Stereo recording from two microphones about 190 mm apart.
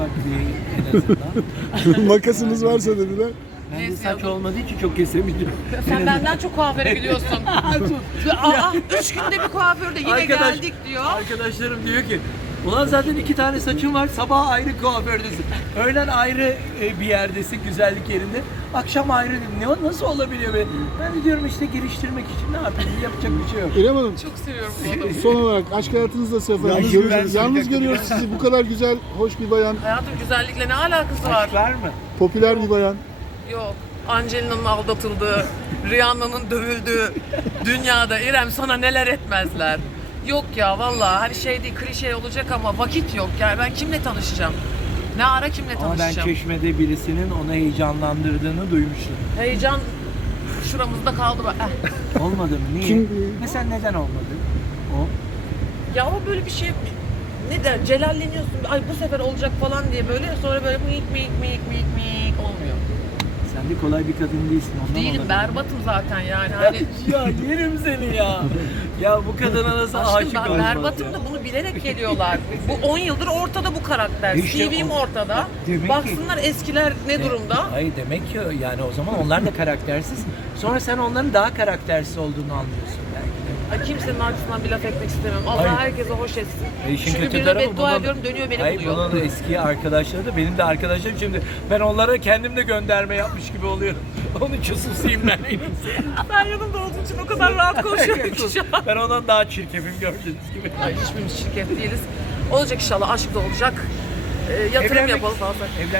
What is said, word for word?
Makasınız varsa dediler. Ben de saç olmadığı için çok kesemeyeceğim. Sen benden çok kuaföre gidiyorsun. Aa, üç günde bir kuaförde yine Arkadaş, geldik diyor. Arkadaşlarım diyor ki, ulan zaten iki tane saçın var, sabah ayrı kuafördesin, öğlen ayrı bir yerdesin, güzellik yerinde, akşam ayrı. Ne, nasıl olabiliyor be? Ben de diyorum işte geliştirmek için ne yapayım, yapacak bir şey yok. İrem Hanım, çok seviyorum bu adamı. Son olarak aşk hayatınızda sefer. Yalnız, yalnız, yalnız görüyoruz sizi, bu kadar güzel, hoş bir bayan. Hayatım güzellikle ne alakası var? Aşk var mı? Popüler yok. Bir bayan. Yok. Angelina'nın aldatıldığı, Rihanna'nın dövüldüğü dünyada İrem sana neler etmezler. Yok ya vallahi hani şey değil, klişe olacak ama vakit yok yani, ben kimle tanışacağım? Ne ara kimle tanışacağım? Ama ben Çeşme'de birisinin onu heyecanlandırdığını duymuştum. Heyecan şuramızda kaldı bak. Eh. Olmadı mı? Niye? Kim? Mesela neden olmadı? O? Ya o böyle bir şey, ne der, celalleniyorsun, ay bu sefer olacak falan diye böyle, sonra böyle miyik miyik miyik miyik miyik olmuyor. Sen de kolay bir kadın değilsin. Ondan değilim, berbatım zaten yani. Hani... ya yerim seni ya. Ya bu kadına nasıl aşık olmaz? Ben berbatım ya. Da bunu bilerek geliyorlar. Bu on yıldır ortada bu karakter. İşte C V'm ortada. Baksınlar ki, eskiler ne de, durumda? Hayır demek ki yani o zaman onlar da karaktersiz. Sonra sen onların daha karaktersiz olduğunu anlıyorsun belki de. Ay, kimsenin arkasından bir laf etmek istemem. Allah hayır, herkese hoş etsin. E çünkü birine beddua ediyorum, dönüyor beni hayır, buluyor. Hayır, bunun eski arkadaşları da benim de arkadaşlarım, şimdi ben onlara kendim de gönderme yapmış gibi oluyorum. Onun için susayım ben. Ben yanımda olduğum için o kadar rahat konuşuyorum ki şu an. Ben ondan daha çirkefim gördüğünüz gibi. Hayır, hiçbirimiz çirkef değiliz. Olacak inşallah, aşk da olacak. E, yatırım evlenmek, yapalım falan.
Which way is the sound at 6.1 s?
10° left (ahead or behind).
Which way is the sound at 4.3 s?
35° left (ahead or behind).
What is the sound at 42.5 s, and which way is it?
Speech, 5° right (ahead or behind).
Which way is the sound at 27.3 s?
20° right (ahead or behind).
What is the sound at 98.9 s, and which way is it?
Speech, 35° left (ahead or behind).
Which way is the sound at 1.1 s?
10° right (ahead or behind).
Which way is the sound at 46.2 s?
35° left (ahead or behind).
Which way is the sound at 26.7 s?
40° left (ahead or behind).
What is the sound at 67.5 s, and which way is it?
Speech, 25° left (ahead or behind).